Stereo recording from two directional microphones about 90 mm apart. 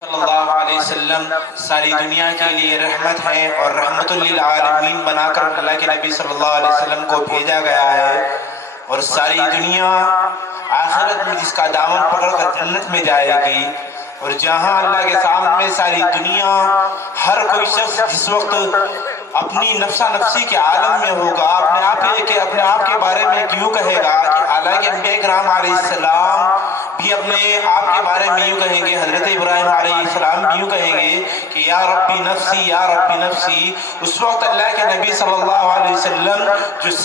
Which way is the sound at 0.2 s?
30° left (ahead or behind).